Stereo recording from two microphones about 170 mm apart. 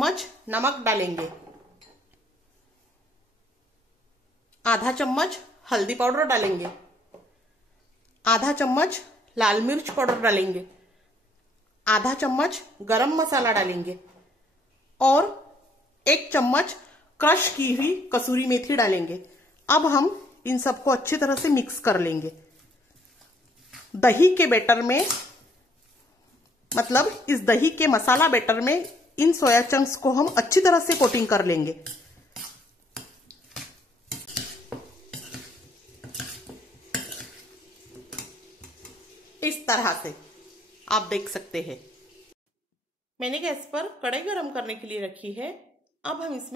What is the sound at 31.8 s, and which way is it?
Cutlery, centre (ahead or behind).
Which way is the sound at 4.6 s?
5° left (ahead or behind).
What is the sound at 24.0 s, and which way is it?
Speech, 15° left (ahead or behind).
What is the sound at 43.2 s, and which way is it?
A woman's voice, 5° right (ahead or behind).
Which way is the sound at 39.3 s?
15° left (ahead or behind).